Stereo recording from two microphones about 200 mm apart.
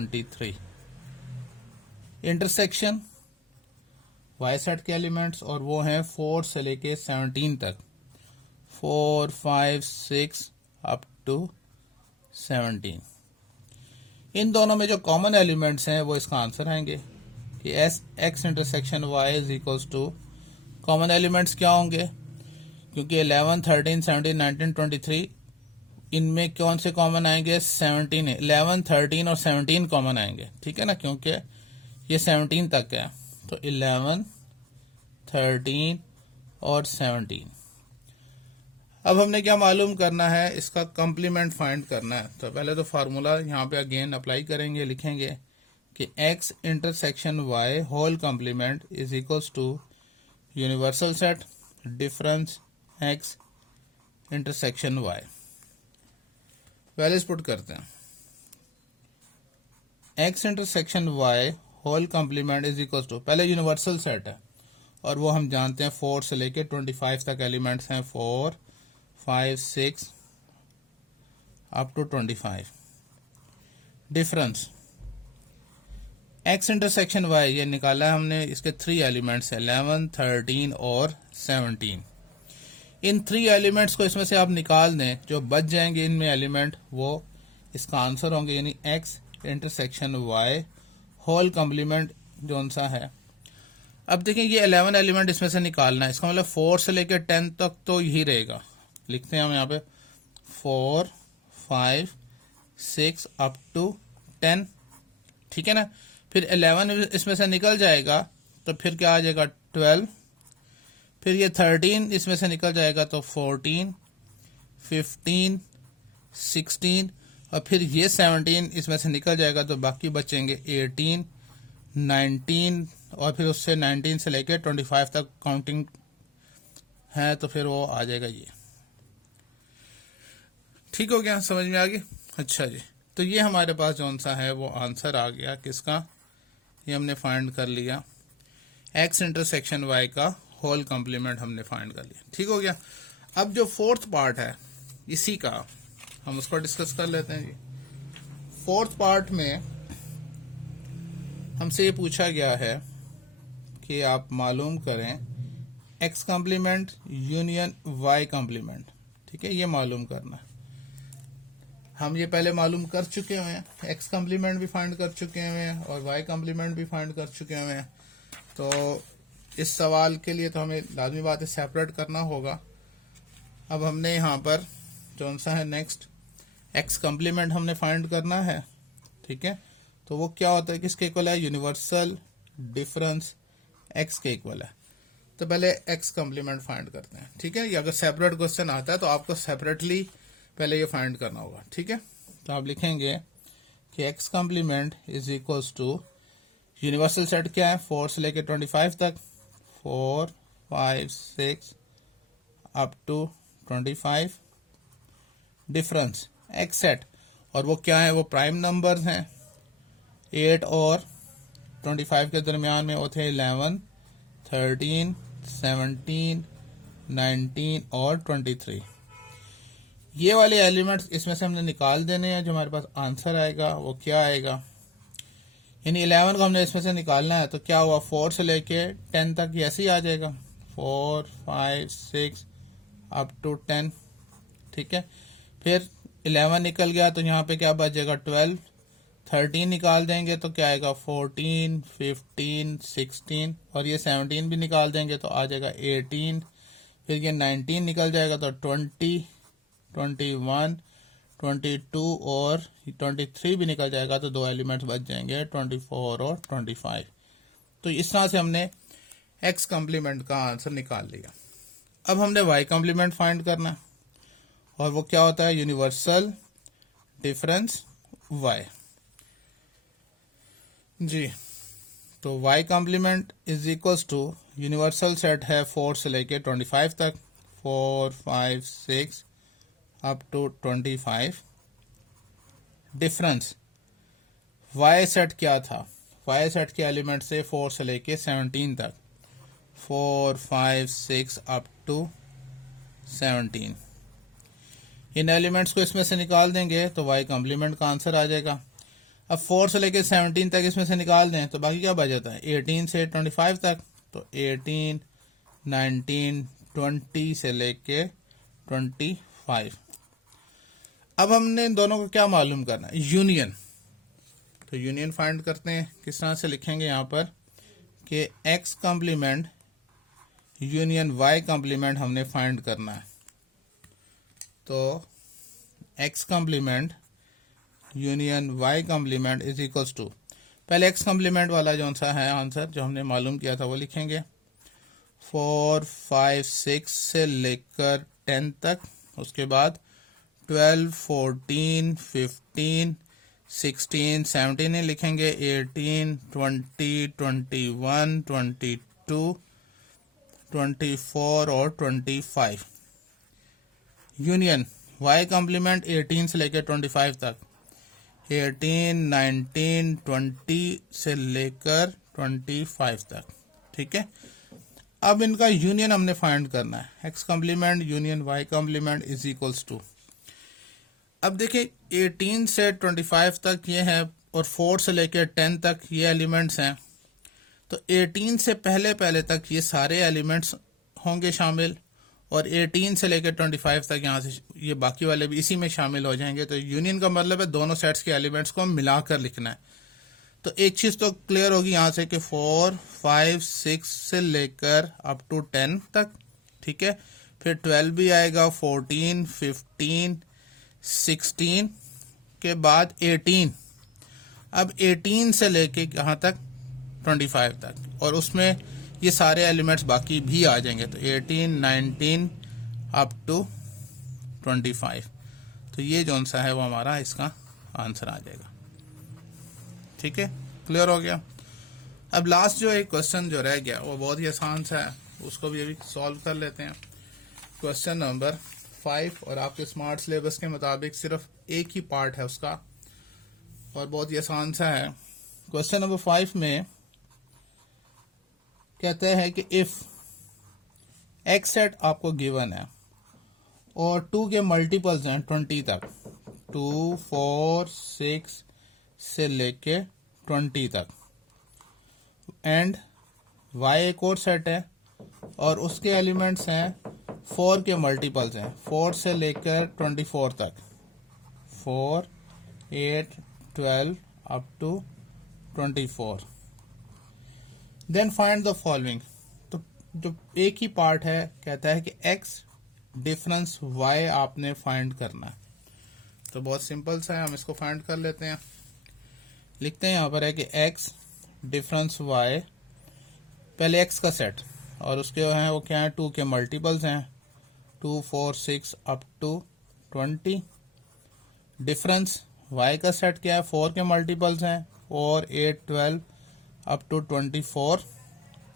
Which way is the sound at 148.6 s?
45° left (ahead or behind).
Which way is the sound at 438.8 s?
30° left (ahead or behind).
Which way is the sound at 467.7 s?
30° left (ahead or behind).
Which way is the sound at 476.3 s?
50° left (ahead or behind).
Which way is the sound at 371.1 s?
55° left (ahead or behind).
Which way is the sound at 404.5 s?
50° left (ahead or behind).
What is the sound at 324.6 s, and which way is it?
A man's voice, 50° left (ahead or behind).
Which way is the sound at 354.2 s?
45° left (ahead or behind).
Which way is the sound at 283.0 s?
40° left (ahead or behind).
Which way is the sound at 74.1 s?
35° left (ahead or behind).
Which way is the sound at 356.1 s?
45° left (ahead or behind).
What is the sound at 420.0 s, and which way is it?
A man's voice, 55° left (ahead or behind).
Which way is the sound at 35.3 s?
30° left (ahead or behind).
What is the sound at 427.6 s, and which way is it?
Speech, 50° left (ahead or behind).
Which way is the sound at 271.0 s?
45° left (ahead or behind).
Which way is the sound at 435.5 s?
30° left (ahead or behind).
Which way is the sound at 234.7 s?
35° left (ahead or behind).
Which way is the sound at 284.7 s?
35° left (ahead or behind).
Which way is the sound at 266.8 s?
35° left (ahead or behind).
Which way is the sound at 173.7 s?
45° left (ahead or behind).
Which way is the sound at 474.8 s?
35° left (ahead or behind).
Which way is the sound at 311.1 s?
45° left (ahead or behind).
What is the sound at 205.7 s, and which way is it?
Speech, 35° left (ahead or behind).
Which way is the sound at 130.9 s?
55° left (ahead or behind).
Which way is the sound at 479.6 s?
35° left (ahead or behind).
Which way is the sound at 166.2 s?
45° left (ahead or behind).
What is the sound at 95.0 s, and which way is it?
Speech, 45° left (ahead or behind).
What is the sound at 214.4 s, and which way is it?
A man's voice, 35° left (ahead or behind).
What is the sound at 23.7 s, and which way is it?
Speech, 30° left (ahead or behind).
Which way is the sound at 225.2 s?
35° left (ahead or behind).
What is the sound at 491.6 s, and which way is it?
Speech, 30° left (ahead or behind).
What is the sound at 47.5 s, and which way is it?
Speech, 35° left (ahead or behind).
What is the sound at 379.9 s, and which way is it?
Speech, 50° left (ahead or behind).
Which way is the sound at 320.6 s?
40° left (ahead or behind).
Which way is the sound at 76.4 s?
40° left (ahead or behind).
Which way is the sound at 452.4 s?
30° left (ahead or behind).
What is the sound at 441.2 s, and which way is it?
Speech, 35° left (ahead or behind).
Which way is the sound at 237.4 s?
35° left (ahead or behind).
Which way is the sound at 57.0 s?
45° left (ahead or behind).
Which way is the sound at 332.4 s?
40° left (ahead or behind).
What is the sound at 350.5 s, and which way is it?
Speech, 45° left (ahead or behind).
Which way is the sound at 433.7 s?
50° left (ahead or behind).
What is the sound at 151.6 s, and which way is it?
Speech, 45° left (ahead or behind).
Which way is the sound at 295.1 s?
40° left (ahead or behind).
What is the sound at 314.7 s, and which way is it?
A man's voice, 45° left (ahead or behind).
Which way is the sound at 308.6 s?
35° left (ahead or behind).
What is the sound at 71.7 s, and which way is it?
Speech, 35° left (ahead or behind).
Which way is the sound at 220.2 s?
35° left (ahead or behind).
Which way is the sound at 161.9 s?
50° left (ahead or behind).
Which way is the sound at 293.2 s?
45° left (ahead or behind).